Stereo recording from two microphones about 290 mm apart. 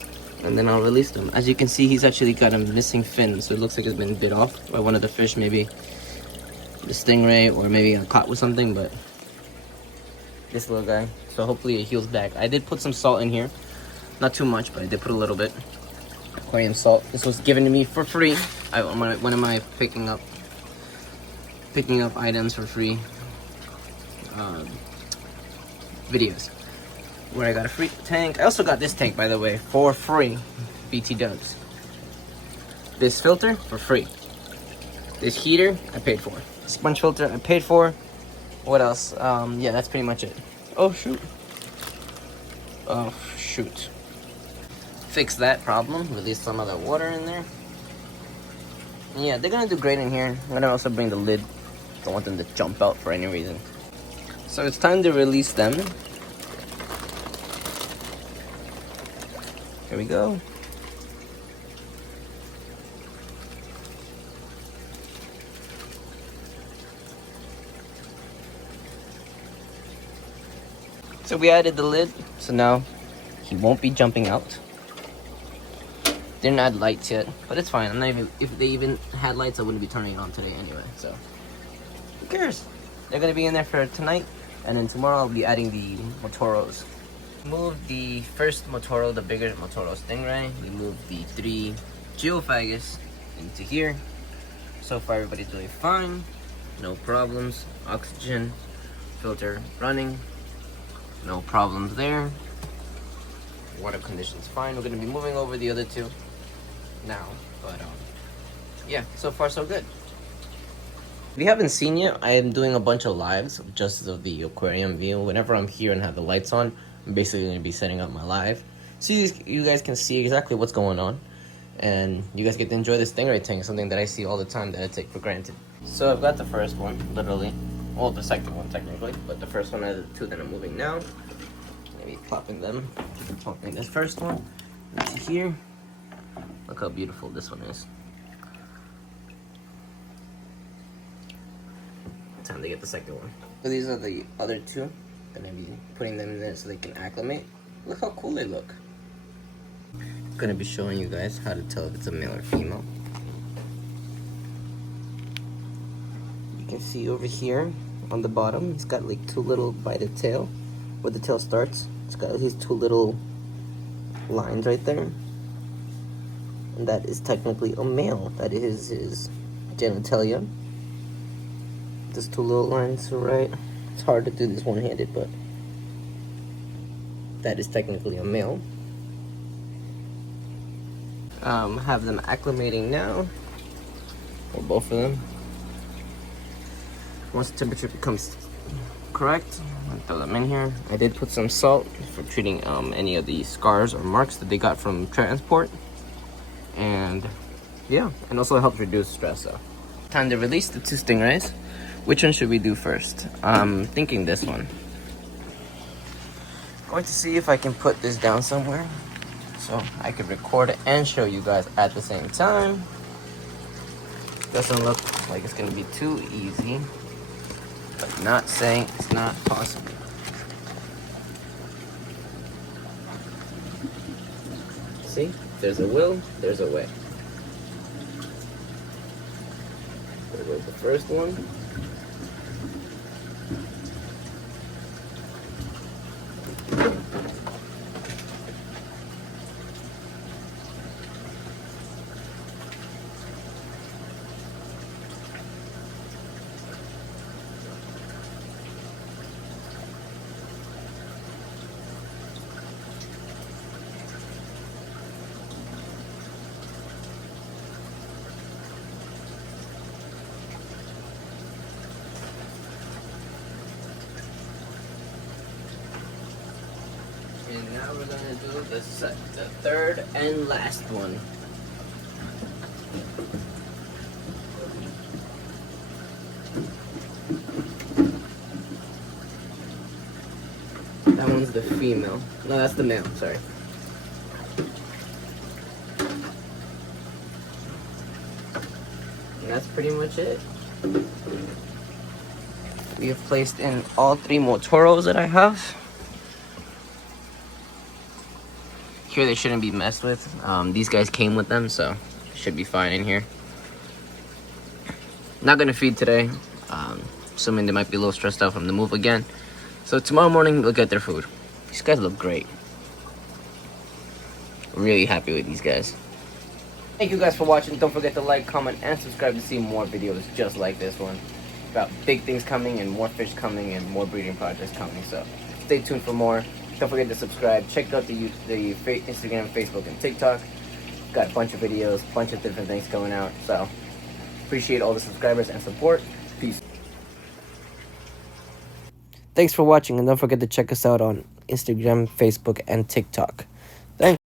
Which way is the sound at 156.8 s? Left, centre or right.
Right.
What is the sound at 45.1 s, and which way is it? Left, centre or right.
Speech, centre.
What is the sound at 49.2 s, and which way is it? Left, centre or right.
Speech, centre.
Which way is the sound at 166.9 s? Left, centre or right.
Centre.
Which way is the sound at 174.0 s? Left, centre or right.
Centre.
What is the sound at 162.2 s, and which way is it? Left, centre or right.
Speech, centre.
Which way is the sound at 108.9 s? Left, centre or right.
Centre.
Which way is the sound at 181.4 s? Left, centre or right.
Centre.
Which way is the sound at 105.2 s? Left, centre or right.
Centre.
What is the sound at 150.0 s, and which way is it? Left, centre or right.
Speech, centre.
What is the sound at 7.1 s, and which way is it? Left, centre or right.
Speech, right.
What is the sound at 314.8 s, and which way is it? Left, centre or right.
Speech, centre.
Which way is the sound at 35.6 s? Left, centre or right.
Centre.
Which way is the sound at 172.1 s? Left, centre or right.
Centre.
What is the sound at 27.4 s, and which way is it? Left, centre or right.
Speech, centre.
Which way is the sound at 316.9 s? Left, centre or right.
Centre.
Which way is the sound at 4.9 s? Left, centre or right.
Right.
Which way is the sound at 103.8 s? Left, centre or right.
Centre.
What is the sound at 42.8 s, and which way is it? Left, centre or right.
Speech, centre.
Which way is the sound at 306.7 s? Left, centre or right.
Centre.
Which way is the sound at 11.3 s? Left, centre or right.
Centre.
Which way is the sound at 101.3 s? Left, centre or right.
Centre.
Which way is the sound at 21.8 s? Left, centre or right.
Centre.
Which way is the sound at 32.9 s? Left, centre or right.
Centre.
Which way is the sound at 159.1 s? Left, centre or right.
Centre.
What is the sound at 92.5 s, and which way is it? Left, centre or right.
Speech, centre.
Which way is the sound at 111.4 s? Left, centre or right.
Centre.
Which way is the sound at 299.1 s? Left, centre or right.
Centre.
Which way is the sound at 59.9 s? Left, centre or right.
Centre.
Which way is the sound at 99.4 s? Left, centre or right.
Centre.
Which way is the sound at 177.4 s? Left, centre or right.
Centre.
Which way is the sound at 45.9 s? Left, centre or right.
Centre.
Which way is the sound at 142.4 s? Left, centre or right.
Centre.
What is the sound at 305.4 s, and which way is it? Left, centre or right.
Speech, centre.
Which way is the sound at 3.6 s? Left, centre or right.
Centre.